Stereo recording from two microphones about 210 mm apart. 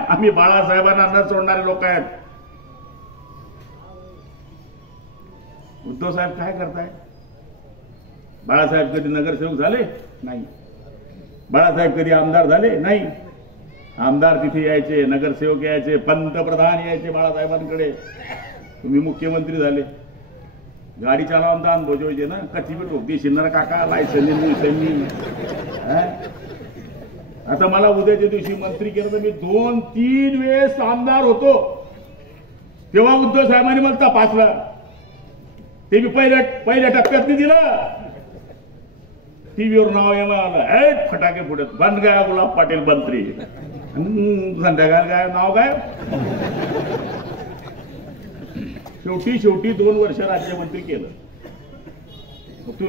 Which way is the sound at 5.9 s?
45° right (ahead or behind).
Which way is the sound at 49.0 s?
45° right (ahead or behind).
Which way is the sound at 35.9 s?
45° right (ahead or behind).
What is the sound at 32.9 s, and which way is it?
A man's voice, 45° right (ahead or behind).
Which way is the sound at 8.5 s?
45° right (ahead or behind).